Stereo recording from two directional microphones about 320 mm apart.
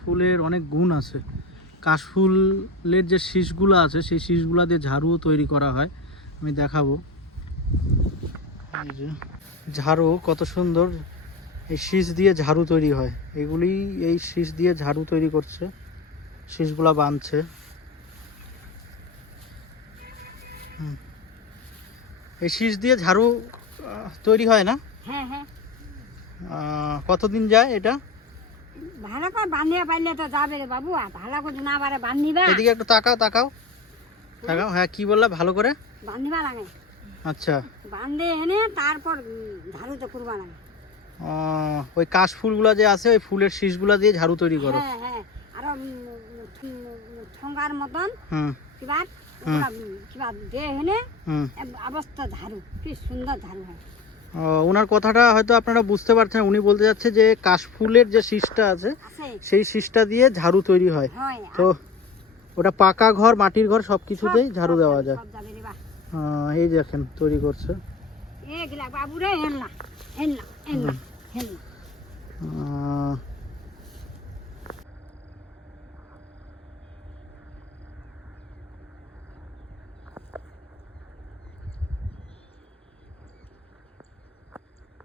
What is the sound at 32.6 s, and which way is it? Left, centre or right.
Speech, centre.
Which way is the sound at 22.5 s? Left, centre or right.
Centre.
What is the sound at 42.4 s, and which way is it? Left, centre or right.
Speech, left.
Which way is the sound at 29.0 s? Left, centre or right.
Centre.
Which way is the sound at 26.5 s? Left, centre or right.
Centre.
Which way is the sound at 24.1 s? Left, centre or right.
Centre.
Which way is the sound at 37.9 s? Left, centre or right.
Centre.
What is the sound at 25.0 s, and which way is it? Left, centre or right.
Speech, centre.